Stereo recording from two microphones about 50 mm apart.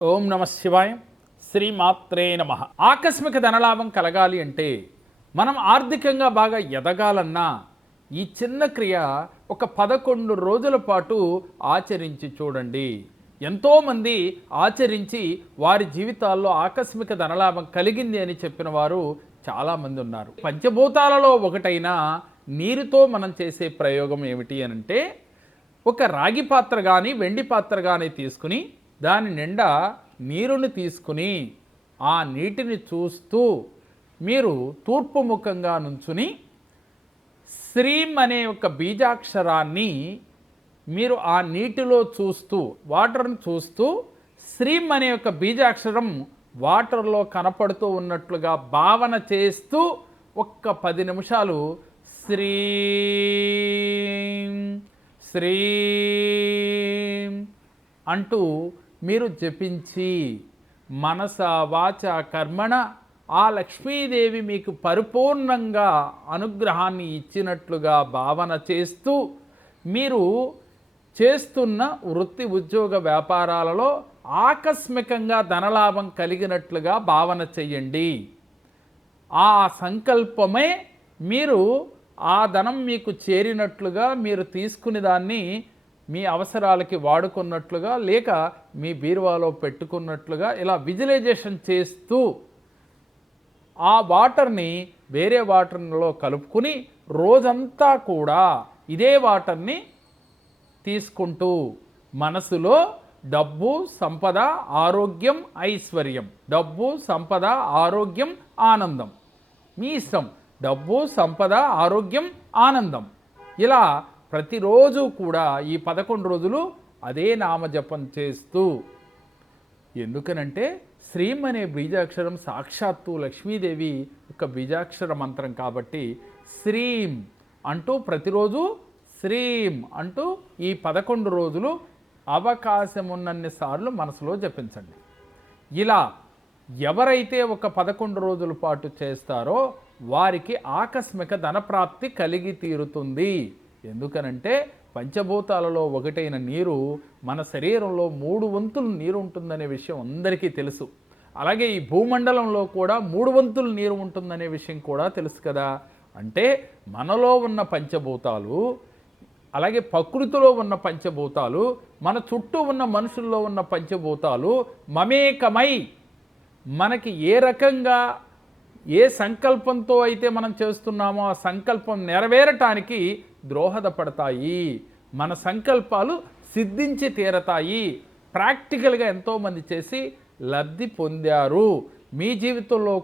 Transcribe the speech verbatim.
ఓం నమ శివాయ. శ్రీమాత్రే నమః. ఆకస్మిక ధనలాభం కలగాలి అంటే, మనం ఆర్థికంగా బాగా ఎదగాలన్నా ఈ చిన్న క్రియ ఒక పదకొండు రోజుల పాటు ఆచరించి చూడండి. ఎంతోమంది ఆచరించి వారి జీవితాల్లో ఆకస్మిక ధనలాభం కలిగింది అని చెప్పిన వారు చాలామంది ఉన్నారు. పంచభూతాలలో ఒకటైన నీరుతో మనం చేసే ప్రయోగం ఏమిటి అనంటే, ఒక రాగి పాత్ర కానీ వెండి పాత్ర కానీ తీసుకుని దాని నిండా నీరుని తీసుకుని ఆ నీటిని చూస్తూ మీరు తూర్పు ముఖంగా నుంచుని శ్రీం అనే ఒక బీజాక్షరాన్ని మీరు ఆ నీటిలో చూస్తూ వాటర్ని చూస్తూ శ్రీం అనే ఒక బీజాక్షరం వాటర్లో కనపడుతూ ఉన్నట్లుగా భావన చేస్తూ ఒక్క పది నిమిషాలు శ్రీం శ్రీం అంటూ మీరు జపించి మనస వాచ కర్మణ ఆ లక్ష్మీదేవి మీకు పరిపూర్ణంగా అనుగ్రహాన్ని ఇచ్చినట్లుగా భావన చేస్తూ మీరు చేస్తున్న వృత్తి ఉద్యోగ వ్యాపారాలలో ఆకస్మికంగా ధనలాభం కలిగినట్లుగా భావన చెయ్యండి. ఆ సంకల్పమే మీరు ఆ ధనం మీకు చేరినట్లుగా మీరు తీసుకునే దాన్ని మీ అవసరాలకి వాడుకున్నట్లుగా లేక మీ బీరువాలో పెట్టుకున్నట్లుగా ఇలా విజువలైజేషన్ చేస్తూ ఆ వాటర్ని వేరే వాటర్లో కలుపుకుని రోజంతా కూడా ఇదే వాటర్ని తీసుకుంటూ మనసులో డబ్బు సంపద ఆరోగ్యం ఐశ్వర్యం, డబ్బు సంపద ఆరోగ్యం ఆనందం, మీ ఇష్టం, డబ్బు సంపద ఆరోగ్యం ఆనందం, ఇలా ప్రతిరోజు కూడా ఈ పదకొండు రోజులు అదే నామజపం చేస్తూ, ఎందుకనంటే శ్రీం అనే బీజాక్షరం సాక్షాత్తు లక్ష్మీదేవి ఒక బీజాక్షర మంత్రం కాబట్టి శ్రీం అంటూ ప్రతిరోజు శ్రీం అంటూ ఈ పదకొండు రోజులు అవకాశం ఉన్నన్ని సార్లు మనసులో జపించండి. ఇలా ఎవరైతే ఒక పదకొండు రోజుల పాటు చేస్తారో వారికి ఆకస్మిక ధనప్రాప్తి కలిగి తీరుతుంది. ఎందుకనంటే పంచభూతాలలో ఒకటైన నీరు మన శరీరంలో మూడు వంతులు నీరు ఉంటుందనే విషయం అందరికీ తెలుసు. అలాగే ఈ భూమండలంలో కూడా మూడు వంతులు నీరు ఉంటుందనే విషయం కూడా తెలుసు కదా. అంటే మనలో ఉన్న పంచభూతాలు, అలాగే ప్రకృతిలో ఉన్న పంచభూతాలు, మన చుట్టూ ఉన్న మనుషుల్లో ఉన్న పంచభూతాలు మమేకమై మనకి ఏ రకంగా ఏ సంకల్పంతో అయితే మనం చేస్తున్నామో ఆ సంకల్పం నెరవేరటానికి దోహదపడతాయి. మన సంకల్పాలు సిద్ధించి తీరతాయి. ప్రాక్టికల్గా ఎంతోమంది చేసి లబ్ధి పొందారు. మీ జీవితంలో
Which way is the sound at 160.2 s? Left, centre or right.
Right.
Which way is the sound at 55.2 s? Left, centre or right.
Right.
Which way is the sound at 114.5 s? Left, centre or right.
Right.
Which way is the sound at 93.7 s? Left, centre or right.
Right.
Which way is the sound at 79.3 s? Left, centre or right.
Right.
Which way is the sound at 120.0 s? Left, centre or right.
Right.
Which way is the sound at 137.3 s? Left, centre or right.
Right.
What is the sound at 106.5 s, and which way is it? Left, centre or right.
A man's voice, right.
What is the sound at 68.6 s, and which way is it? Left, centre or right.
Speech, right.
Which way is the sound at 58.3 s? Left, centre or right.
Right.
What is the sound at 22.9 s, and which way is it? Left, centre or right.
Speech, right.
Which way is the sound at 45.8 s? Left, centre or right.
Right.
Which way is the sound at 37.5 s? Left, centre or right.
Right.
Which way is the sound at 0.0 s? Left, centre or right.
Right.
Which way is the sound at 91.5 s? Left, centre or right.
Right.